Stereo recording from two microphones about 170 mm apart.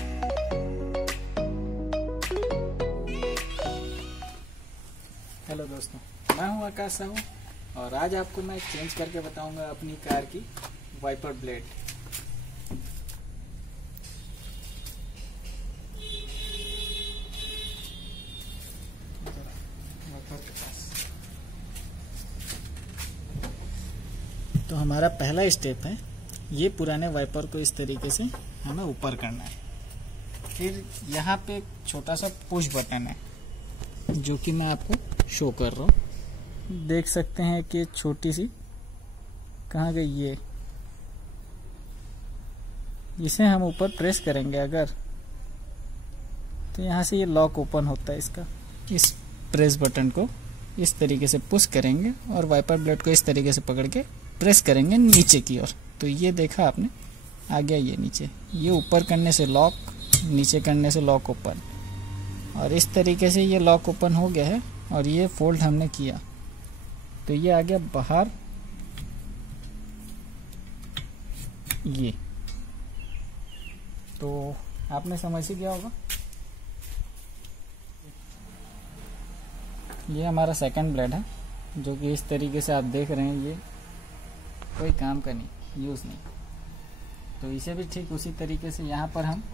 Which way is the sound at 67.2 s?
65° right (ahead or behind).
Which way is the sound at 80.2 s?
30° right (ahead or behind).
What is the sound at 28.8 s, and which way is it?
Speech, 35° left (ahead or behind).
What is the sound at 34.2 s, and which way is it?
Speech, 45° left (ahead or behind).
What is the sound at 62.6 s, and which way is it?
Speech, 45° right (ahead or behind).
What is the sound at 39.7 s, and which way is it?
Speech, 20° left (ahead or behind).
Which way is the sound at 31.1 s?
15° left (ahead or behind).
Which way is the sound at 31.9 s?
30° left (ahead or behind).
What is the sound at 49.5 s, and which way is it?
Speech, 45° right (ahead or behind).